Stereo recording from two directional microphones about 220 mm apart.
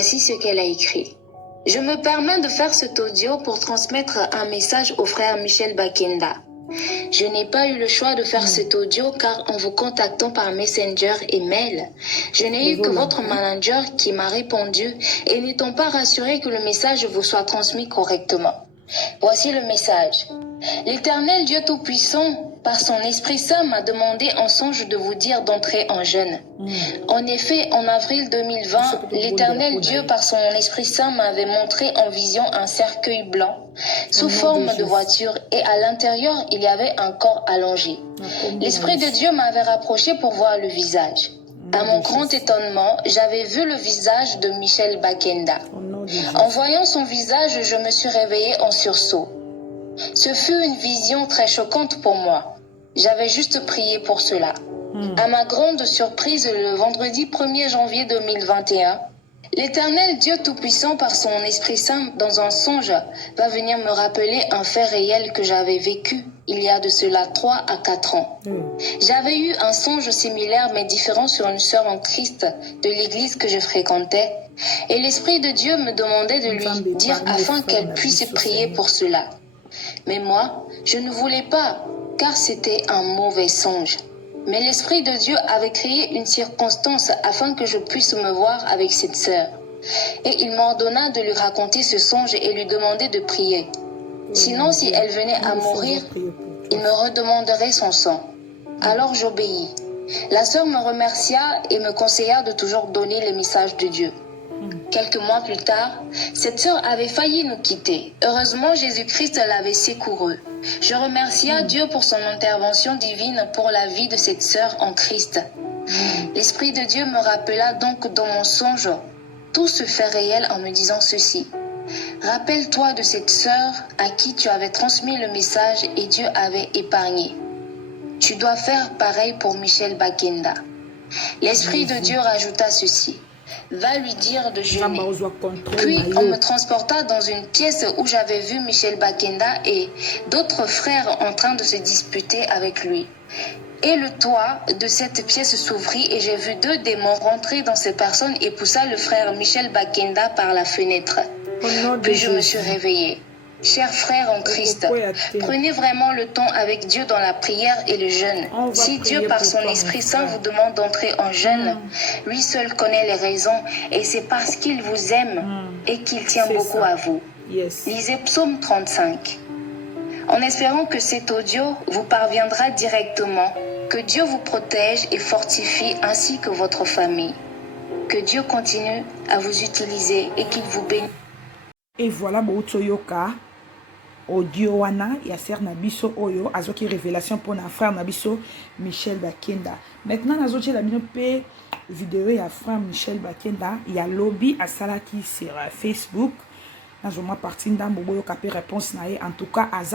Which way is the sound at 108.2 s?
50° left (ahead or behind).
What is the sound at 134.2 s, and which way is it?
A woman's voice, 25° left (ahead or behind).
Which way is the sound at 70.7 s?
45° left (ahead or behind).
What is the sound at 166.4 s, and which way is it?
A woman's voice, 10° left (ahead or behind).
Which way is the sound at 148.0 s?
20° left (ahead or behind).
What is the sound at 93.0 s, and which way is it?
A woman's voice, 45° left (ahead or behind).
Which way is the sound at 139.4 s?
45° left (ahead or behind).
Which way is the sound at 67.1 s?
20° left (ahead or behind).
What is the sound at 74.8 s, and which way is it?
A woman's voice, 20° left (ahead or behind).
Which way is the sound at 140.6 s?
45° left (ahead or behind).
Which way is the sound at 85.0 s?
45° left (ahead or behind).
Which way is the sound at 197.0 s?
10° left (ahead or behind).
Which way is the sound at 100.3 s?
20° left (ahead or behind).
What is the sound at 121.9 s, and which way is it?
Music, 45° left (ahead or behind).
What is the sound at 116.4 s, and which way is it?
A woman's voice, 50° left (ahead or behind).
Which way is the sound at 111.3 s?
25° left (ahead or behind).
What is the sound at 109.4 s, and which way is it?
A woman's voice, 45° left (ahead or behind).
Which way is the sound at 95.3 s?
20° left (ahead or behind).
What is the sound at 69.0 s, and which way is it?
Speech, 45° left (ahead or behind).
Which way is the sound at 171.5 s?
35° left (ahead or behind).